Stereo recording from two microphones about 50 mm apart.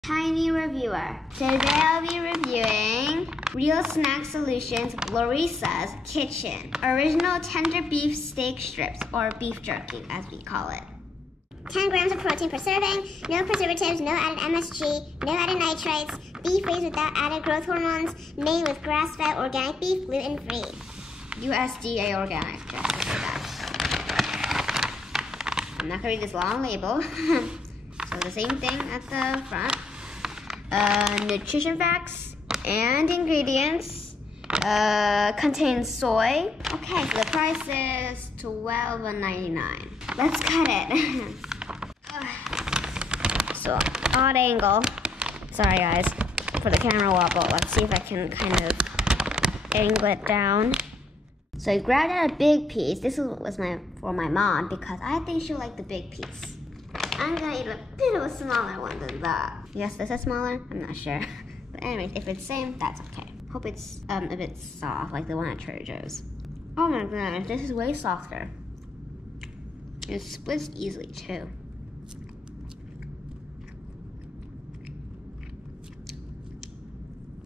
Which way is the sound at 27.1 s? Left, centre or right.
Centre.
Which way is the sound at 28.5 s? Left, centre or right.
Centre.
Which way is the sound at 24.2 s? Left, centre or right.
Centre.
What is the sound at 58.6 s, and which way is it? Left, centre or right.
A woman's voice, centre.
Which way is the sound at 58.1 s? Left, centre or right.
Centre.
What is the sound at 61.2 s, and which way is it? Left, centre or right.
Speech, centre.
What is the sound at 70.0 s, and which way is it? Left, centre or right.
A woman's voice, centre.